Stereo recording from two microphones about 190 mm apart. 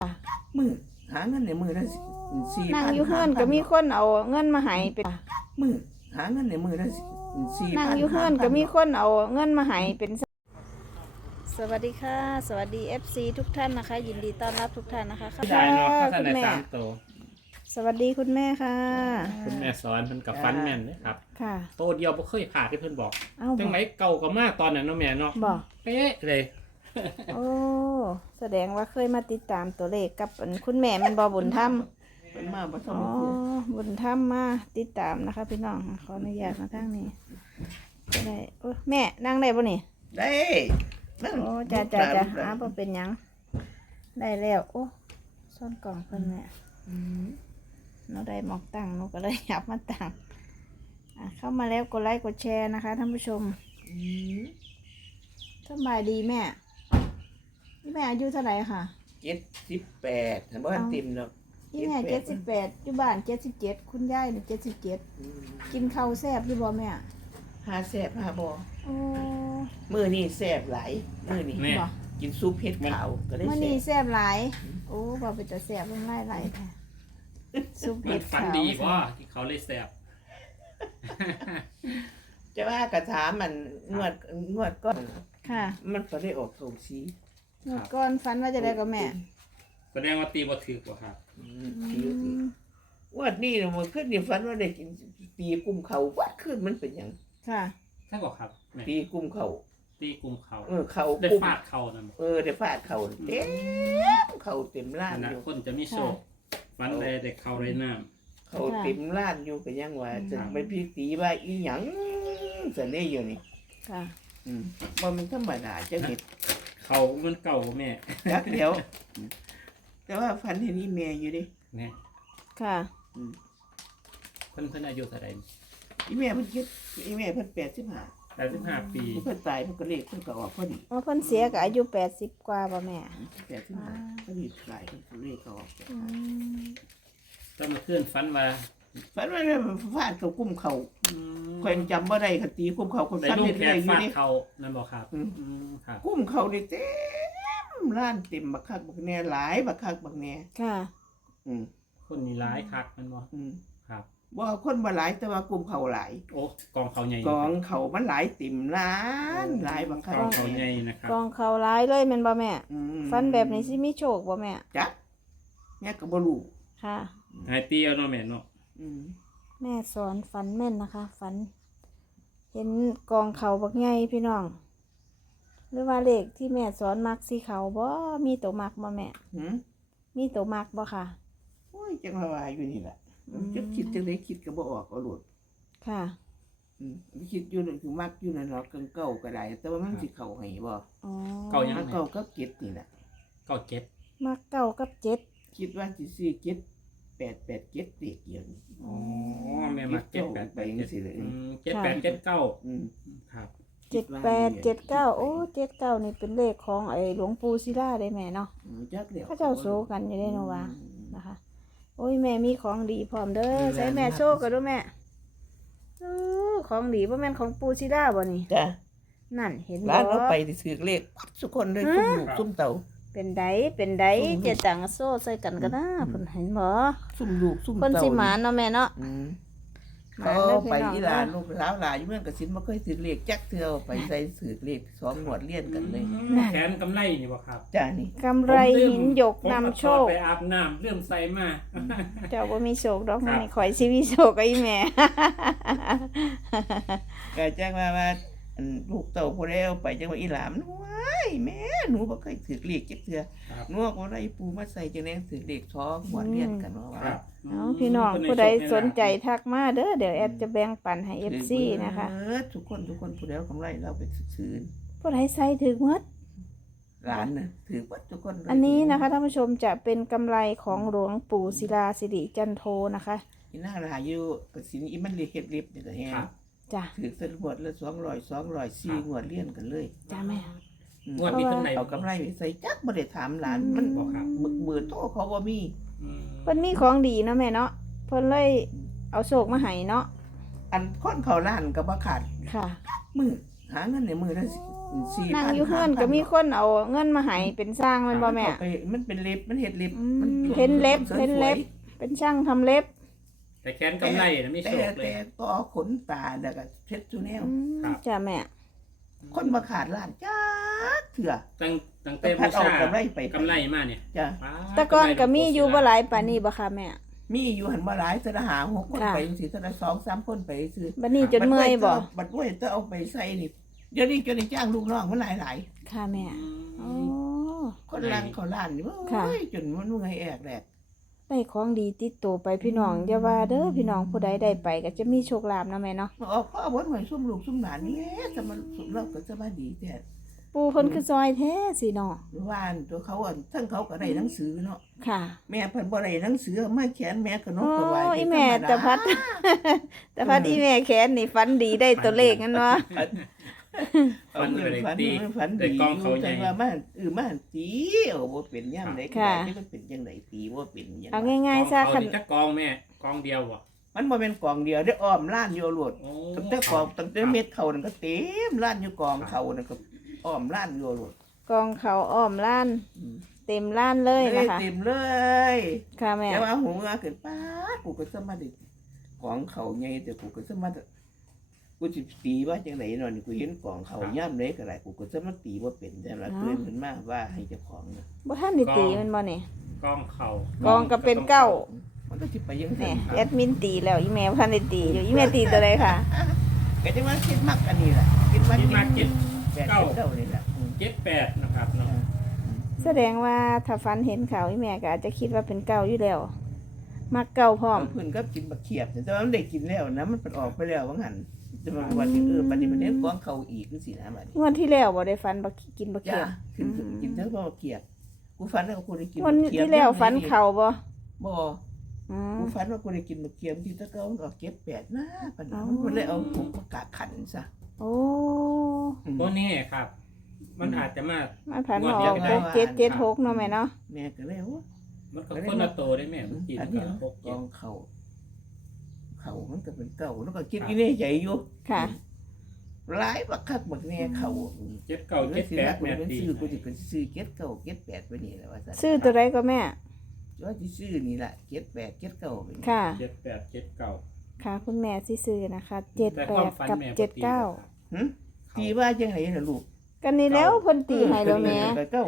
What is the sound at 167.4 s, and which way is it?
Speech, 65° left (ahead or behind).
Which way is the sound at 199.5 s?
65° left (ahead or behind).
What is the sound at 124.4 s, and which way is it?
Speech, 60° left (ahead or behind).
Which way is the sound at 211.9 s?
5° left (ahead or behind).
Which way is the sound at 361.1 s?
10° left (ahead or behind).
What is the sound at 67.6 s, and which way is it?
Speech, centre (ahead or behind).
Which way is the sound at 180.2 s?
5° left (ahead or behind).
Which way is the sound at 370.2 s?
10° right (ahead or behind).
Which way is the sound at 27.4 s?
10° left (ahead or behind).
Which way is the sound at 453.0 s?
65° left (ahead or behind).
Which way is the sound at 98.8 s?
5° right (ahead or behind).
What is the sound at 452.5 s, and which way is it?
A woman's voice, 10° left (ahead or behind).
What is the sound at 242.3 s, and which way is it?
A woman's voice, 5° left (ahead or behind).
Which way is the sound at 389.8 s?
65° left (ahead or behind).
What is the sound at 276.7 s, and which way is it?
A woman's voice, 10° left (ahead or behind).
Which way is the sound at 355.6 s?
65° left (ahead or behind).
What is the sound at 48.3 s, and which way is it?
Speech, centre (ahead or behind).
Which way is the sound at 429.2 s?
60° left (ahead or behind).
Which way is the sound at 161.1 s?
10° left (ahead or behind).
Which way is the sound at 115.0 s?
Centre (ahead or behind).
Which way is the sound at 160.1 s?
65° left (ahead or behind).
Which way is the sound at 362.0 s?
65° left (ahead or behind).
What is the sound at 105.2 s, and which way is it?
Speech, 55° left (ahead or behind).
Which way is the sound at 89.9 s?
60° left (ahead or behind).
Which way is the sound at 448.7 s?
10° left (ahead or behind).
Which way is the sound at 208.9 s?
10° right (ahead or behind).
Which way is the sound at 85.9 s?
5° right (ahead or behind).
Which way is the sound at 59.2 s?
Centre (ahead or behind).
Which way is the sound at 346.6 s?
10° right (ahead or behind).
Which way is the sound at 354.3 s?
65° left (ahead or behind).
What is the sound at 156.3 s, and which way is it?
Speech, 65° left (ahead or behind).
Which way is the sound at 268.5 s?
10° left (ahead or behind).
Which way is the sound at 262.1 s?
5° right (ahead or behind).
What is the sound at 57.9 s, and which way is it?
A woman's voice, 20° left (ahead or behind).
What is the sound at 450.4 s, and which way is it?
Speech, 5° right (ahead or behind).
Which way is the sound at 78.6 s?
55° left (ahead or behind).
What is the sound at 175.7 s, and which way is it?
A woman's voice, 10° left (ahead or behind).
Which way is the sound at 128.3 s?
65° left (ahead or behind).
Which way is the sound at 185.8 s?
5° left (ahead or behind).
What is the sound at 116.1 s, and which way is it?
Speech, 65° left (ahead or behind).